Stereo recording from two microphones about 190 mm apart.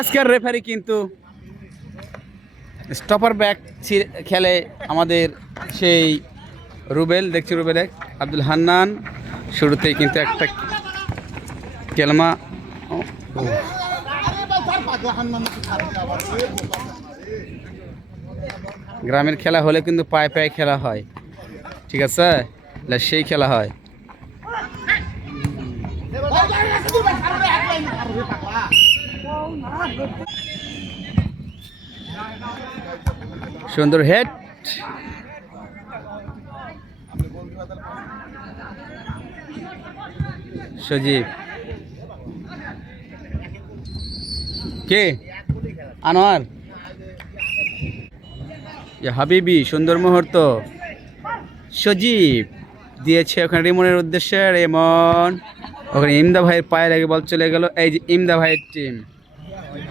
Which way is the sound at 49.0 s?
10° left (ahead or behind).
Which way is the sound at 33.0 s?
Centre (ahead or behind).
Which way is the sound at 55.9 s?
10° left (ahead or behind).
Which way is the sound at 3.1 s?
10° left (ahead or behind).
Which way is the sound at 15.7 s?
35° right (ahead or behind).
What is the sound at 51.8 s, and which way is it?
Speech, 15° left (ahead or behind).